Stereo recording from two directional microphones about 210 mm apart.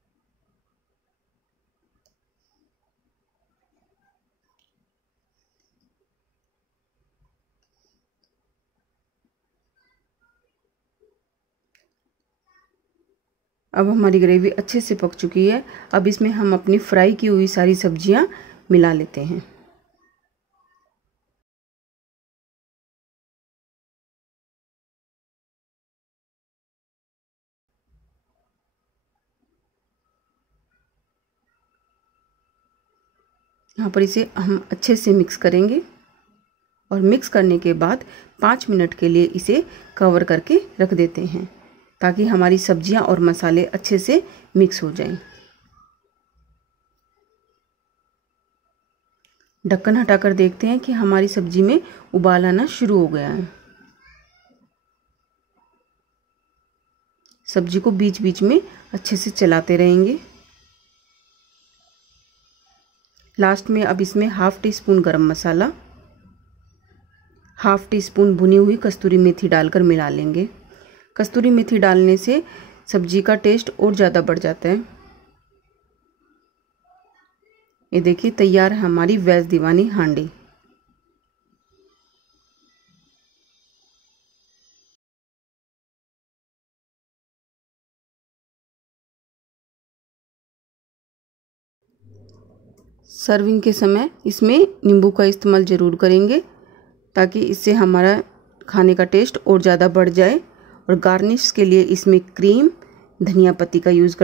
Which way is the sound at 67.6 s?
50° right (ahead or behind).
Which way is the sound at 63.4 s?
50° right (ahead or behind).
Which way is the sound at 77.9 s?
50° right (ahead or behind).